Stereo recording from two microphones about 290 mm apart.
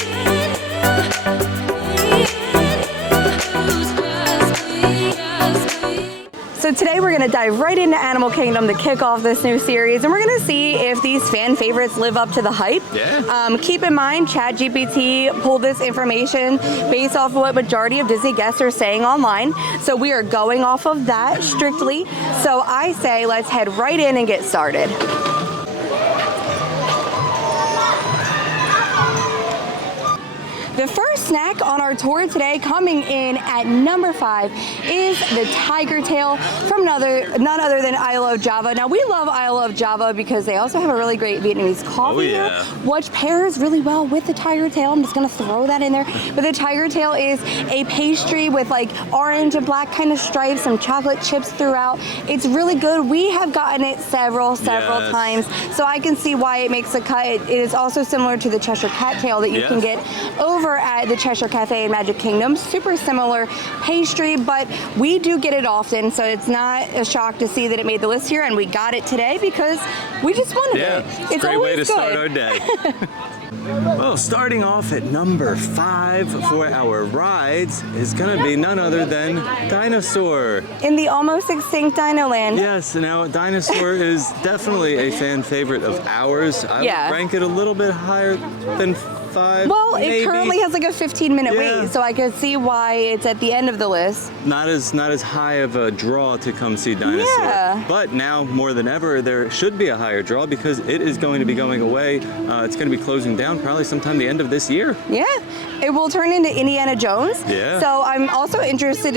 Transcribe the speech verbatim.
So today we're going to dive right into Animal Kingdom to kick off this new series, and we're going to see if these fan favorites live up to the hype. Yeah. Um, keep in mind, ChatGPT pulled this information based off of what majority of Disney guests are saying online, so we are going off of that strictly. So I say let's head right in and get started. The first snack on our tour today, coming in at number five, is the Tiger Tail from another, none other than Isle of Java. Now, we love Isle of Java because they also have a really great Vietnamese coffee oh, yeah. here, which pairs really well with the Tiger Tail. I'm just going to throw that in there. But the Tiger Tail is a pastry with like orange and black kind of stripes, some chocolate chips throughout. It's really good. We have gotten it several, several yes. times, so I can see why it makes the cut. It, it is also similar to the Cheshire Cat Tail that you yes. can get over at the Cheshire Cafe in Magic Kingdom. Super similar pastry, but we do get it often, so it's not a shock to see that it made the list here, and we got it today because we just wanted yeah, it. It's, it's a great way to good. start our day. Well, starting off at number five for our rides is going to be none other than Dinosaur. In the almost extinct Dinoland. Yes, now Dinosaur is definitely a fan favorite of ours. I yeah. would rank it a little bit higher than five. Well, maybe. It currently has like a fifteen minute yeah. wait, so I can see why it's at the end of the list. Not as not as high of a draw to come see Dinosaur. Yeah. But now more than ever, there should be a higher draw because it is going to be going away. Uh, it's going to be closing down probably sometime the end of this year. Yeah, it will turn into Indiana Jones. Yeah. So I'm also interested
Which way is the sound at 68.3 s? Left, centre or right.
Right.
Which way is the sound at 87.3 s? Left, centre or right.
Left.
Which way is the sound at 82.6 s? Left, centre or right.
Left.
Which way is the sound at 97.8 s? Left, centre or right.
Left.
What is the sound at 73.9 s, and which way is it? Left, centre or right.
Speech, left.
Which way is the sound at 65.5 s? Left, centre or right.
Centre.